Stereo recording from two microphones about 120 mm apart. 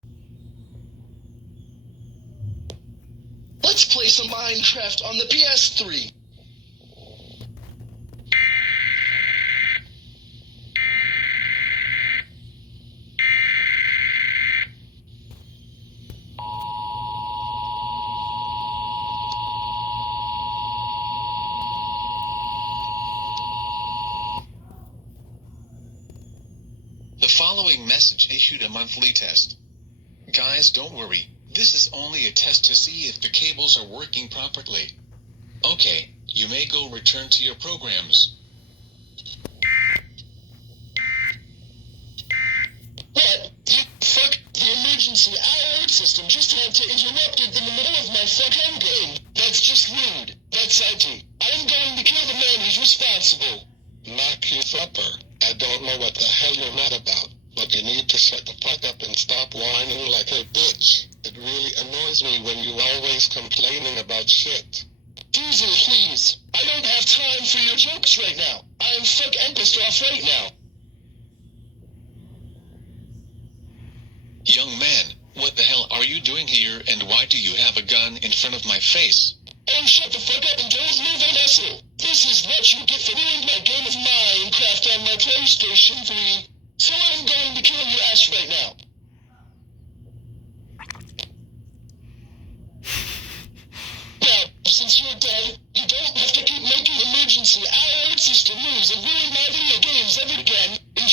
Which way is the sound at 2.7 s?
35° right (ahead or behind).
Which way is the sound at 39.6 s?
25° right (ahead or behind).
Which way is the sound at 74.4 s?
30° right (ahead or behind).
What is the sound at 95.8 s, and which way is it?
Baby laughter, 30° right (ahead or behind).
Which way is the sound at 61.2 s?
30° right (ahead or behind).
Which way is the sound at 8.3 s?
35° right (ahead or behind).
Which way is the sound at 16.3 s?
30° right (ahead or behind).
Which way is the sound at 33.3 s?
45° right (ahead or behind).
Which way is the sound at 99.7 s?
30° right (ahead or behind).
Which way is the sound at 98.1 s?
30° right (ahead or behind).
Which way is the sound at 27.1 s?
25° right (ahead or behind).